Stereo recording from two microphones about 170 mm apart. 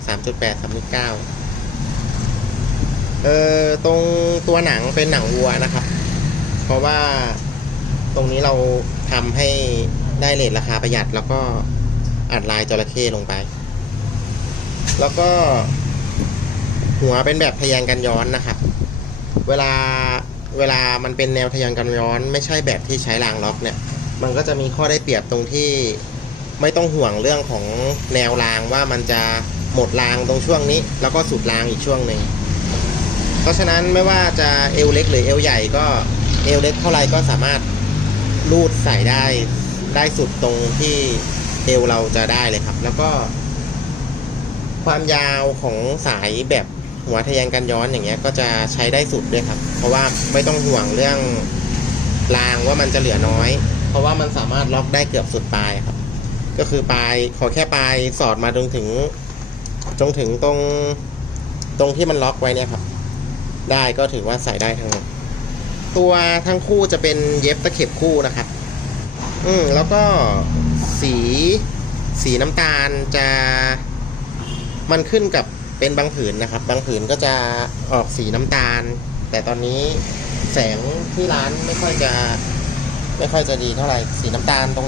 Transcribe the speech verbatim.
สามจุดแปด สามจุดเก้า เอ่อตรงตัวหนังเป็นหนังวัวนะครับเพราะว่าตรงนี้เราทำให้ได้เรทราคาประหยัดแล้วก็อัดลายจระเข้ลงไปแล้วก็หัวเป็นแบบทะแยงกันย้อนนะครับเวลาเวลามันเป็นแนวทะแยงกันย้อนไม่ใช่แบบที่ใช้รางล็อกเนี่ยมันก็จะมีข้อได้เปรียบตรงที่ไม่ต้องห่วงเรื่องของแนวรางว่ามันจะหมดรางตรงช่วงนี้แล้วก็สุดรางอีกช่วงหนึ่งเพราะฉะนั้นไม่ว่าจะเอวเล็กหรือเอวใหญ่ก็เอวเล็กเท่าไรก็สามารถรูดใส่ได้ได้สุดตรงที่เอวเราจะได้เลยครับแล้วก็ความยาวของสายแบบหัวทะแยงกันย้อนอย่างเงี้ยก็จะใช้ได้สุดด้วยครับเพราะว่าไม่ต้องห่วงเรื่องรางว่ามันจะเหลือน้อยเพราะว่ามันสามารถล็อกได้เกือบสุดปลายครับก็คือปลายขอแค่ปลายสอดมาจนถึงจนถึงตรงตรงที่มันล็อกไว้เนี่ยครับได้ก็ถือว่าใส่ได้ทั้งหมดตัวทั้งคู่จะเป็นเย็บตะเข็บคู่นะครับอืมแล้วก็สีสีน้ำตาลจะมันขึ้นกับเป็นบางผืนนะครับบางผืนก็จะออกสีน้ำตาลแต่ตอนนี้แสงที่ร้านไม่ค่อยจะไม่ค่อยจะดีเท่าไหร่สีน้ำตาลตรง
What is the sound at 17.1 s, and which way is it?
Speech, 50° left (ahead or behind).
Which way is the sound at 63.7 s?
40° left (ahead or behind).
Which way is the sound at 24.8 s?
60° left (ahead or behind).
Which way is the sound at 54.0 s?
65° left (ahead or behind).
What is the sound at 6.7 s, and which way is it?
Speech, 60° left (ahead or behind).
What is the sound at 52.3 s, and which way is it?
Speech, 50° left (ahead or behind).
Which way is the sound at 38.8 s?
50° left (ahead or behind).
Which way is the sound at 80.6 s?
50° left (ahead or behind).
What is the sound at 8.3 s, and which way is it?
Speech, 65° left (ahead or behind).